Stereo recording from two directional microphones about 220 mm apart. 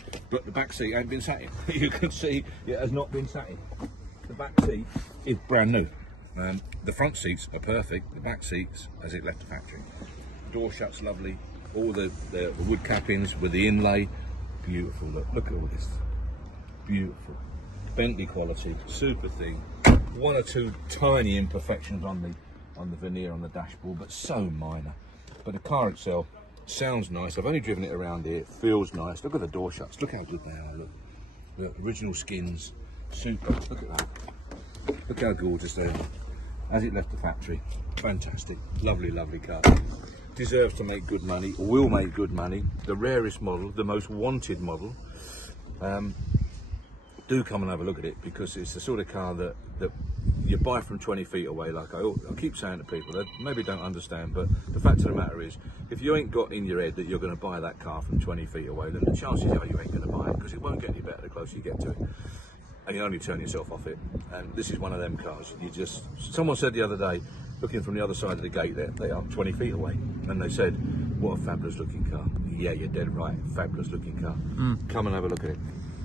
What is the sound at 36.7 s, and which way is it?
Speech, 45° right (ahead or behind).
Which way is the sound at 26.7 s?
45° right (ahead or behind).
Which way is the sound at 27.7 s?
20° right (ahead or behind).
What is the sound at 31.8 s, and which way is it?
Speech, 40° right (ahead or behind).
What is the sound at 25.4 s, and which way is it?
Speech, 25° right (ahead or behind).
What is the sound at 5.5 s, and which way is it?
Speech, 35° right (ahead or behind).